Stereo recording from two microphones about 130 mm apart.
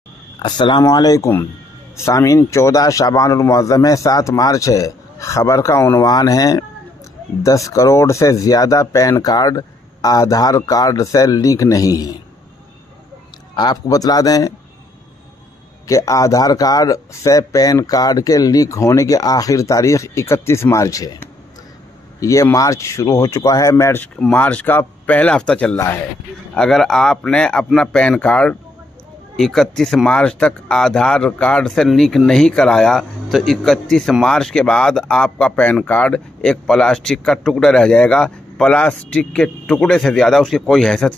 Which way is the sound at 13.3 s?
30° left (ahead or behind).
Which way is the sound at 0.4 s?
35° left (ahead or behind).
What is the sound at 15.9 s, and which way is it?
A man's voice, 25° left (ahead or behind).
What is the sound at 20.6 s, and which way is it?
A man's voice, 25° left (ahead or behind).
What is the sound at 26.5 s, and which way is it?
Speech, centre (ahead or behind).